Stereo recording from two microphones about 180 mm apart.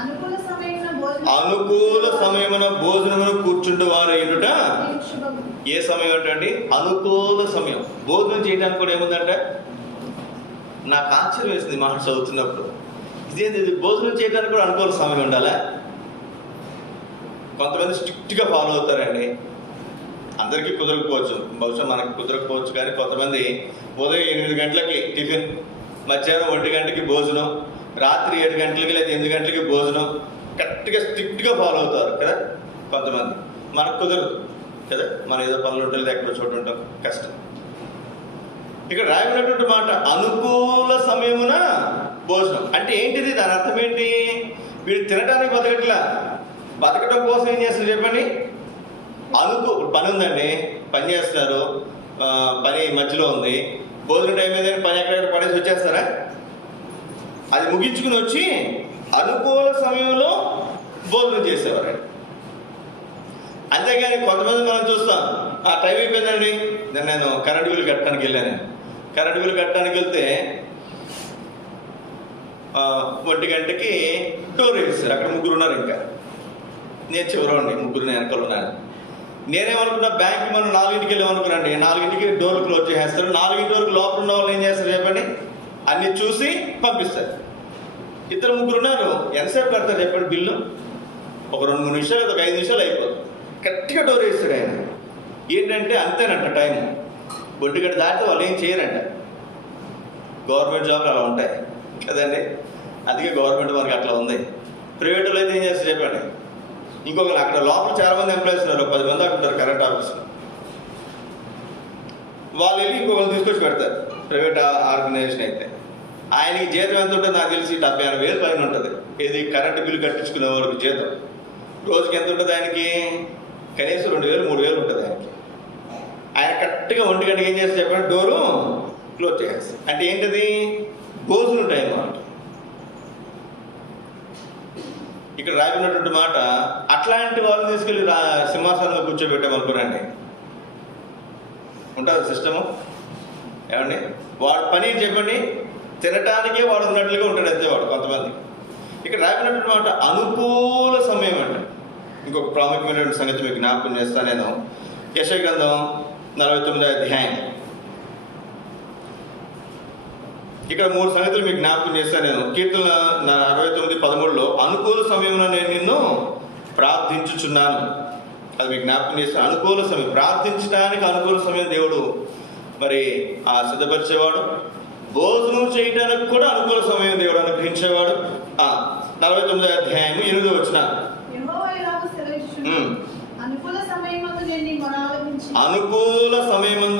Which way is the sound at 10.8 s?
45° left (ahead or behind).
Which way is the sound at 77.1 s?
45° left (ahead or behind).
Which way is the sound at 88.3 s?
45° left (ahead or behind).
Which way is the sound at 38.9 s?
45° left (ahead or behind).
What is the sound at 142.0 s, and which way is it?
A man's voice, 45° left (ahead or behind).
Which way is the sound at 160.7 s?
45° left (ahead or behind).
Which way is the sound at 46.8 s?
45° left (ahead or behind).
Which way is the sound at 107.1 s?
45° left (ahead or behind).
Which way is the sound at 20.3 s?
45° left (ahead or behind).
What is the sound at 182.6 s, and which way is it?
A man's voice, 45° left (ahead or behind).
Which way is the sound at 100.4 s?
45° left (ahead or behind).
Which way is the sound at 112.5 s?
45° left (ahead or behind).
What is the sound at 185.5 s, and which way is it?
A man's voice, 45° left (ahead or behind).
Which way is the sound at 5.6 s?
45° left (ahead or behind).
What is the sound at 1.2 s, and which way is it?
A man's voice, 45° left (ahead or behind).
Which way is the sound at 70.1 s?
45° left (ahead or behind).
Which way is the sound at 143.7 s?
45° left (ahead or behind).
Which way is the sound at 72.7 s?
45° left (ahead or behind).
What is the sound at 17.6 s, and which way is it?
A man's voice, 45° left (ahead or behind).